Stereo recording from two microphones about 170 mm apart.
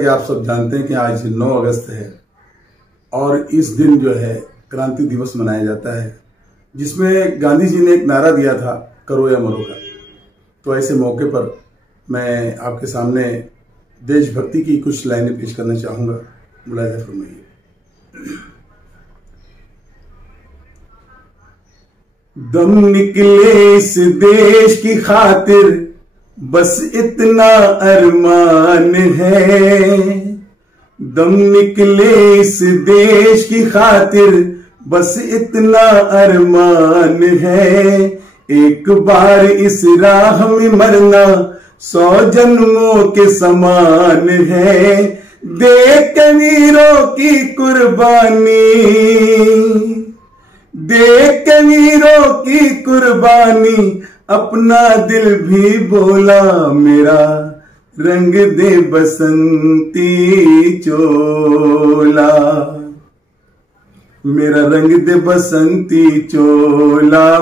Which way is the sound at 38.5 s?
15° right (ahead or behind).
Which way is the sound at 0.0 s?
15° right (ahead or behind).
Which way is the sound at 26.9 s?
15° right (ahead or behind).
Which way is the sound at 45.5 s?
15° right (ahead or behind).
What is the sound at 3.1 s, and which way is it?
Speech, 15° right (ahead or behind).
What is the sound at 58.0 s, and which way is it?
Mantra, 15° right (ahead or behind).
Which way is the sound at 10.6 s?
15° right (ahead or behind).